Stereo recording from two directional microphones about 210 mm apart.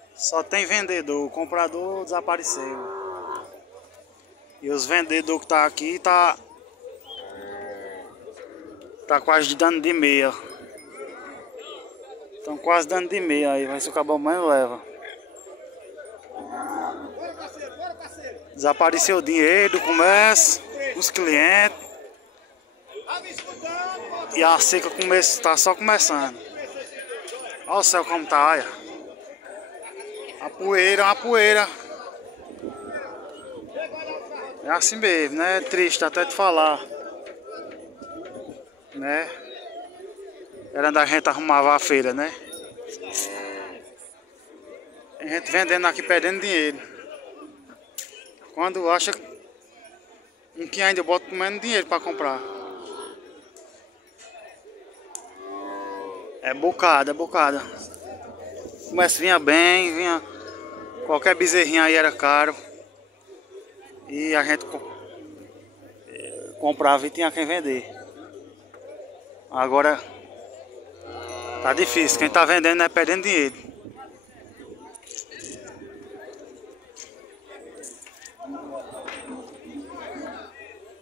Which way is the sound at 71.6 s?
10° right (ahead or behind).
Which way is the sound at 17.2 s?
40° right (ahead or behind).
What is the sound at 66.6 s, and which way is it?
A man's voice, 20° right (ahead or behind).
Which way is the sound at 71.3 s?
5° left (ahead or behind).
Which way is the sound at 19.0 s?
15° left (ahead or behind).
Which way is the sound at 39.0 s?
15° right (ahead or behind).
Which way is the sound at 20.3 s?
10° left (ahead or behind).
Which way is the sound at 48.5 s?
5° right (ahead or behind).